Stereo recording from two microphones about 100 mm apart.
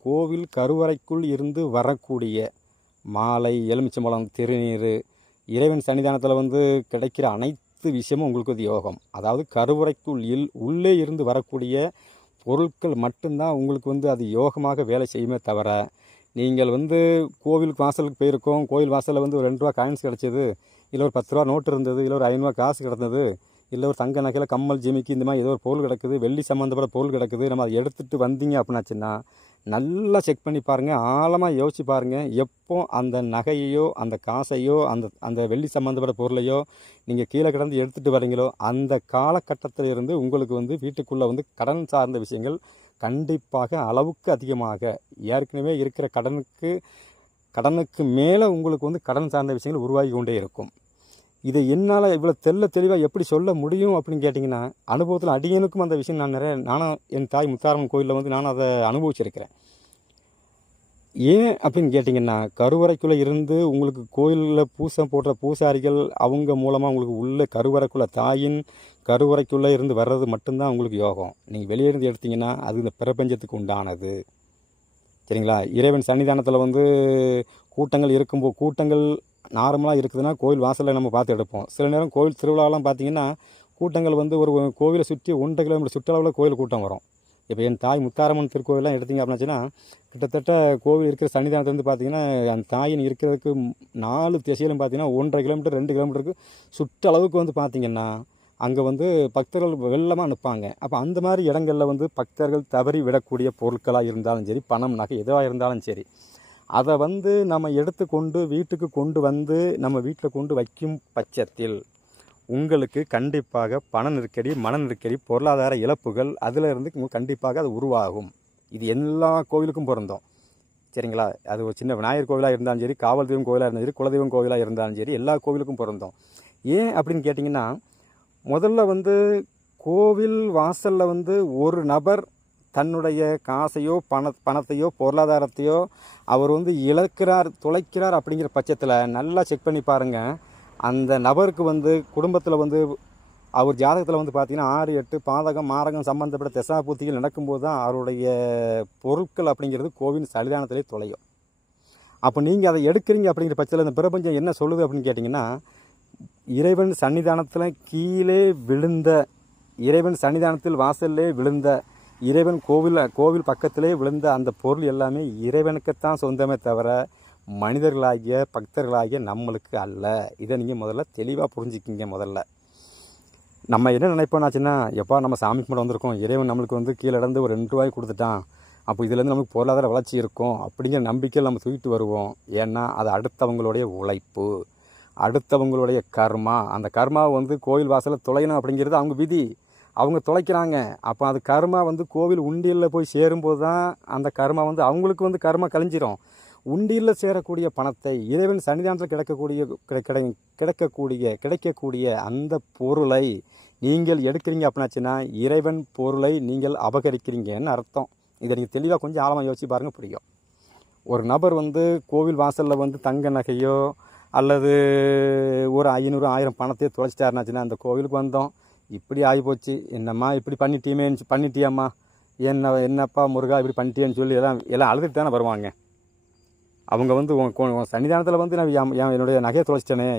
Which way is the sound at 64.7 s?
45° left (ahead or behind).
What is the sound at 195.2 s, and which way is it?
A man's voice, 20° left (ahead or behind).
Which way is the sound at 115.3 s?
25° left (ahead or behind).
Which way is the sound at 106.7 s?
45° left (ahead or behind).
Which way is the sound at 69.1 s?
45° left (ahead or behind).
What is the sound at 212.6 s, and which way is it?
Speech, 20° left (ahead or behind).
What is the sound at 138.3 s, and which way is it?
A man's voice, 45° left (ahead or behind).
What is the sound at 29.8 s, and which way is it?
Speech, 50° left (ahead or behind).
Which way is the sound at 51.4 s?
35° left (ahead or behind).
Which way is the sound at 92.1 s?
60° left (ahead or behind).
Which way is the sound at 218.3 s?
30° left (ahead or behind).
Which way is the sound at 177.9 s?
35° left (ahead or behind).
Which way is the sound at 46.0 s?
55° left (ahead or behind).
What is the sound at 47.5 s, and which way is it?
A man's voice, 45° left (ahead or behind).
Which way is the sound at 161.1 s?
40° left (ahead or behind).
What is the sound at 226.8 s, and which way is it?
Speech, 5° right (ahead or behind).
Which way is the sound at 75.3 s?
55° left (ahead or behind).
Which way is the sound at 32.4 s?
65° left (ahead or behind).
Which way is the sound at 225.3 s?
5° left (ahead or behind).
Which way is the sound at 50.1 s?
55° left (ahead or behind).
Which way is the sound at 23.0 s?
50° left (ahead or behind).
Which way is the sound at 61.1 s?
60° left (ahead or behind).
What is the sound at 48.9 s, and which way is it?
Speech, 35° left (ahead or behind).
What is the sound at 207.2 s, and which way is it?
Speech, 40° left (ahead or behind).